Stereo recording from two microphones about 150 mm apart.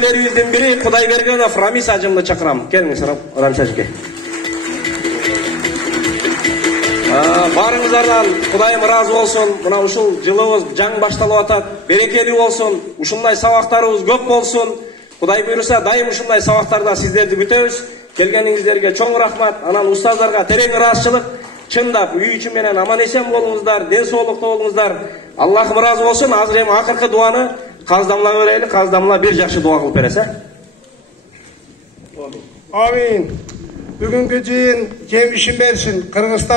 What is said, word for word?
Birden biri Құдайбергенов Рамис ажымды чакырам. Келиңиз Рамис ажыке. Барыңыздардан Құдайым разы болсын. Мына ушул жылыбыз жаң башталып атат. Берекелүү болсын. Ушундай сабактарыбыз көп болсын. Құдай буйруса дайым ушундай сабактарда сиздерди күтөбүз. Келгениңиздерге чоң рахмат. Анан устаздарга терең ыраазычылык. Чындап үй ичи менен аман эсен болуңуздар, ден соолукта болуңуздар. Аллахым разы болсын. Азыр эми акыркы дуаны Каздамла берели. Каздамла бир жакшы дуа кылып бересе. Амин. Бүгүнкү жыйын жемишин берсин. Кыргызстан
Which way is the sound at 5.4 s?
30° left (ahead or behind).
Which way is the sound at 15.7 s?
35° left (ahead or behind).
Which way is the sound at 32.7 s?
45° left (ahead or behind).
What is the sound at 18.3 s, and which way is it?
A man's voice, 35° left (ahead or behind).